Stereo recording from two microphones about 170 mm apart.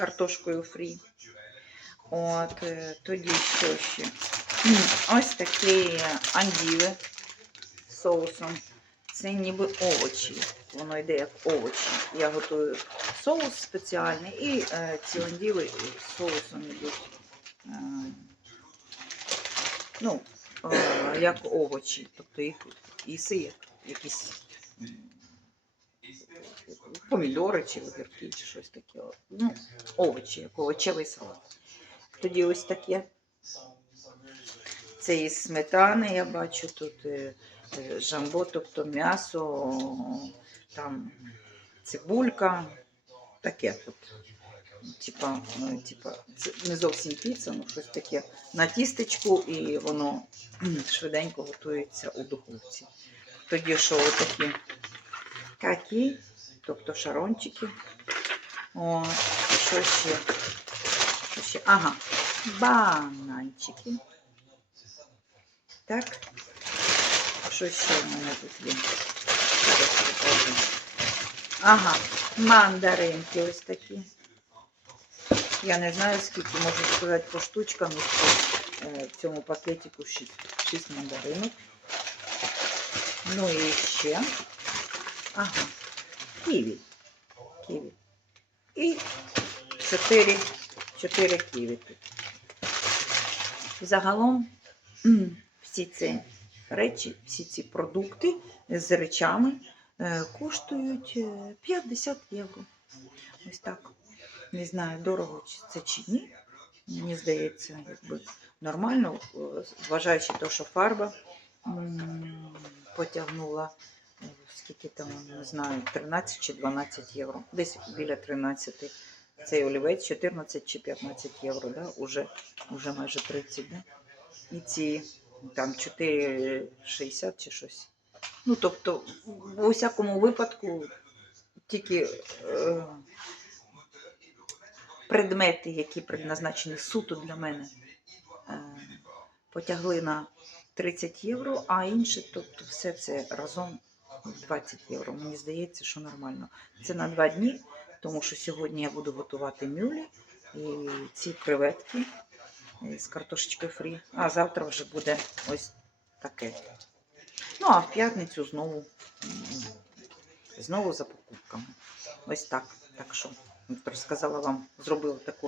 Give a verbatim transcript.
картошкою фрі. От, тоді що ще? Ось такі андіви з соусом. Це ніби овочі. Воно йде як овочі. Я готую соус спеціальний і е, ці андіви з соусом йдуть, е, ну, е, як овочі. Тобто їх їси як якісь помідори чи огірки, чи щось таке. Ну, овочі, як овочевий салат. Тоді ось таке. Це із сметани, я бачу, тут е, жамбо, тобто м'ясо, там цибулька, таке тут. Типа, ну, типа, це не зовсім піца, ну щось таке на тістечку, і воно швиденько готується у духовці. Тоді що отакі какі, тобто шарончики. О, що ще? Що ще? Ага, бананчики. Так. Що ще в мене тут є? Ага, мандаринки ось такі. Я не знаю, скільки, можу сказати, по штучкам, в цьому пакетику шість мандаринок. Ну і ще. Ага, ківі. Ківі. І чотири ківі тут. Загалом всі ці речі, всі ці продукти з речами коштують п'ятдесят євро. Ось так. Не знаю, дорого це чи ні. Мені здається, якби нормально, вважаючи те, що фарба потягнула, скільки там, не знаю, тринадцять чи дванадцять євро. Десь біля тринадцяти. Цей олівець чотирнадцять чи п'ятнадцять євро, да? Уже, уже майже тридцять, да? І ці там чотири шістдесят чи щось. Ну, тобто, в усякому випадку, тільки е, предмети, які предназначені суто для мене, е, потягли на тридцять євро, а інше, тобто, все це разом двадцять євро. Мені здається, що нормально. Це на два дні, тому що сьогодні я буду готувати мюлі і ці креветки з картошечкою фрі. А завтра вже буде ось таке. Ну, а в п'ятницю знову, знову за покупками. Ось так. Так що, розказала вам, зробила таку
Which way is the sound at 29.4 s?
20° left (ahead or behind).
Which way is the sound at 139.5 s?
10° left (ahead or behind).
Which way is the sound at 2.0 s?
5° left (ahead or behind).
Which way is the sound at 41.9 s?
5° left (ahead or behind).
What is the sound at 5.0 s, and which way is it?
Speech, centre (ahead or behind).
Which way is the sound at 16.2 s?
Centre (ahead or behind).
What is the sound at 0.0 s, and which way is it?
Speech, 5° left (ahead or behind).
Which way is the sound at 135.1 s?
15° left (ahead or behind).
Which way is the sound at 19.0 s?
Centre (ahead or behind).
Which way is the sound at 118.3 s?
10° left (ahead or behind).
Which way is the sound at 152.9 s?
10° left (ahead or behind).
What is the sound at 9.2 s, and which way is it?
Speech, 5° left (ahead or behind).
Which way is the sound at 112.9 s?
20° left (ahead or behind).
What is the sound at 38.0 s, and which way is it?
Speech, 10° left (ahead or behind).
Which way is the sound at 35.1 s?
10° left (ahead or behind).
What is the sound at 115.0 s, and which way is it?
Speech, 20° left (ahead or behind).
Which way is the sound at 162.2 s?
10° left (ahead or behind).